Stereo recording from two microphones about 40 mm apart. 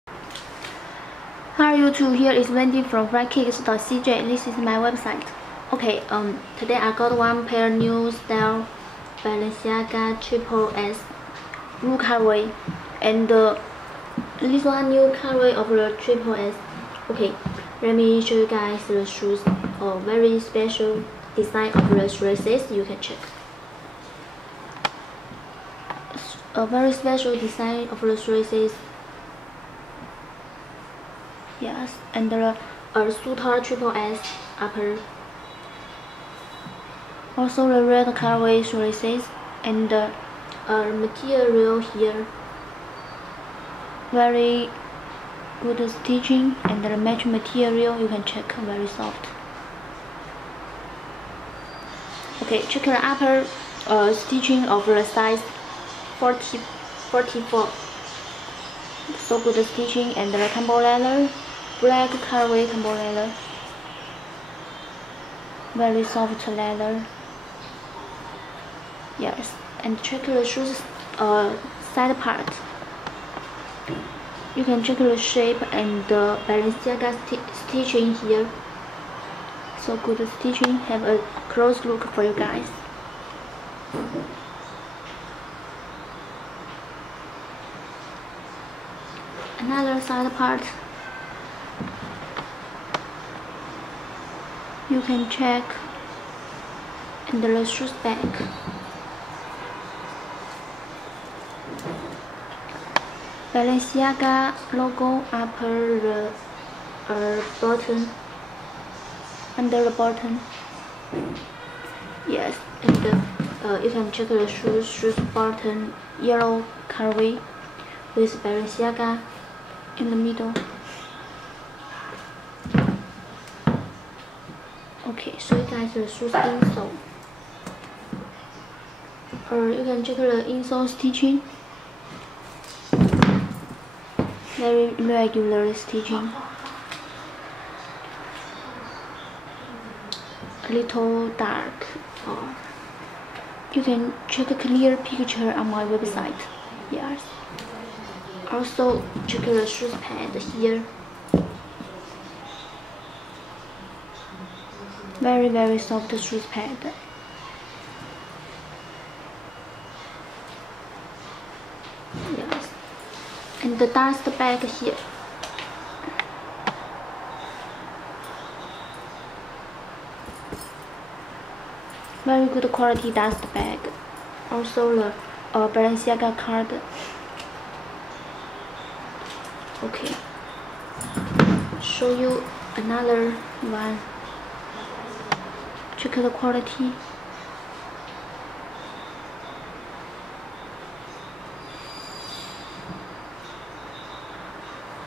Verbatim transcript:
Hi YouTube, here is Wendy from fly kicks dot c j. This is my website. Okay, um, today I got one pair new style Balenciaga Triple S new colorway, and uh, this one new colorway of the Triple S. Okay, let me show you guys the shoes. Oh, very special design of the laces. You can check. A very special design of the laces. Yes, and the uh, Suter Triple S upper. Also the red colorway laces, and the uh, material here. Very good stitching, and the match material you can check, very soft. Okay, check the upper uh, stitching of the size forty, forty-four. So good stitching, and the combo leather. Black colorway combo leather, very soft leather. Yes, and check the shoes uh, side part. You can check the shape and the Balenciaga sti stitching here. So good stitching. Have a close look for you guys. Another side part. You can check, and the shoes back. Balenciaga logo upper the uh, button, under the button. Yes, and the, uh, you can check the shoes shoes button yellow colorway with Balenciaga in the middle. Okay, show you guys the shoes insole. Or you can check the insole stitching. Very regular stitching. A little dark. Oh. You can check a clear picture on my website. Yes. Also check the shoes pad here. Very very soft shoes pad. Yes, and the dust bag here. Very good quality dust bag. Also the uh, Balenciaga card. Okay, show you another one. Check the quality.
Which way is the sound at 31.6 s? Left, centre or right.
Left.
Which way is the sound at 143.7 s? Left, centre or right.
Left.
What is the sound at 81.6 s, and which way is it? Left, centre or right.
Speech, left.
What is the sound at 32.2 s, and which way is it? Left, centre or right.
Speech, left.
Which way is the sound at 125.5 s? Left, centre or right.
Centre.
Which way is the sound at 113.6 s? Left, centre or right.
Centre.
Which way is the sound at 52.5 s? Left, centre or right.
Left.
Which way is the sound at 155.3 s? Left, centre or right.
Left.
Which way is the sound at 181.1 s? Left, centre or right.
Centre.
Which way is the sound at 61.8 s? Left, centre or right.
Centre.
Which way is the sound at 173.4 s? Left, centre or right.
Left.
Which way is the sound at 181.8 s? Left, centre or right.
Centre.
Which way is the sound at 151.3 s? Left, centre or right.
Centre.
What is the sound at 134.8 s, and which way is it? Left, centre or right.
Speech, left.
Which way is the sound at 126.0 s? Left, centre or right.
Left.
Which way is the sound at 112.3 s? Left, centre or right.
Left.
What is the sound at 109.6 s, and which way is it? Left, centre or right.
Speech, left.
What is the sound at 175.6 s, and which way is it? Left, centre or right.
Speech, left.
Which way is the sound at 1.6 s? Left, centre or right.
Left.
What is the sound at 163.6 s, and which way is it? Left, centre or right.
A woman's voice, centre.